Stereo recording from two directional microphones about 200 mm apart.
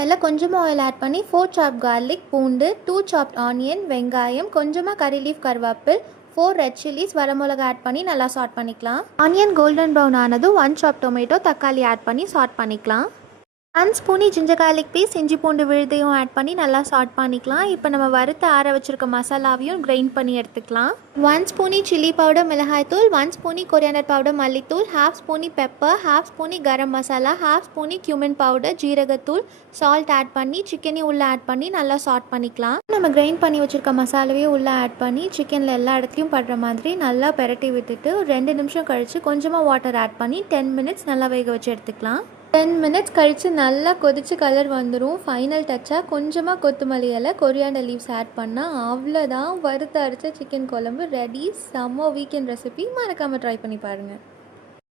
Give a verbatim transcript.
அதில் கொஞ்சமாக oil add பண்ணி ஃபோர் சாப் கார்லிக், பூண்டு, டூ சாப்ட் ஆனியன், வெங்காயம், கொஞ்சமாக கறி லீஃப் கருவேப்பில், ஃபோர் ரெட் சில்லிஸ், வரமிளகா ஆட் பண்ணி நல்லா சாட் பண்ணிக்கலாம். ஆனியன் கோல்டன் ப்ரௌன் ஆனதும் ஒன் சாப் டொமேட்டோ, தக்காளி ஆட் பண்ணி சாட் பண்ணிக்கலாம். ஒன் ஸ்பூனி ஜிஞ்சர் கார்லிக் பீஸ், இஞ்சி பூண்டு விழுதையும் ஆட் பண்ணி நல்லா சாட் பண்ணிக்கலாம். இப்போ நம்ம வறுத்து ஆற வச்சுருக்க மசாலாவையும் கிரைண்ட் பண்ணி எடுத்துக்கலாம். ஒன் ஸ்பூனி சில்லி பவுடர் மிளகாய் தூள், ஒன் ஸ்பூனி கொரியாண்டர் பவுடர் மல்லித்தூள், half ஸ்பூனி pepper, half ஸ்பூனி garam masala, half ஸ்பூனி cumin powder, ஜீரகத்தூள், சால்ட் ஆட் பண்ணி சிக்கனையும் உள்ளே ஆட் பண்ணி நல்லா சாட் பண்ணிக்கலாம். நம்ம கிரைண்ட் பண்ணி வச்சுருக்க மசாலாவையும் உள்ளே ஆட் பண்ணி சிக்கனில் எல்லா இடத்துலையும் படுற மாதிரி நல்லா பெரட்டி விட்டுட்டு ரெண்டு நிமிஷம் கழித்து கொஞ்சமாக வாட்டர் ஆட் பண்ணி டென் மினிட்ஸ் நல்லா வேக வச்சு எடுத்துக்கலாம். டென் மினிட்ஸ் கழித்து நல்லா கொதித்து கலர் வந்துடும். ஃபைனல் டச்சாக கொஞ்சமாக கொத்தமல்லி இலை, கொரியாண்டர் லீவ்ஸ் ஆட் பண்ணால் அவ்வளோதான், வறுத்து அரைச்ச சிக்கன் குழம்பு ரெடி. செம்ம வீக்கெண்ட் ரெசிபி, மறக்காமல் ட்ரை பண்ணி பாருங்கள்.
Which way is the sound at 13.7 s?
35° right (ahead or behind).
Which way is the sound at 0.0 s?
25° right (ahead or behind).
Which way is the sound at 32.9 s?
30° right (ahead or behind).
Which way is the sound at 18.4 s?
35° right (ahead or behind).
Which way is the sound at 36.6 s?
30° right (ahead or behind).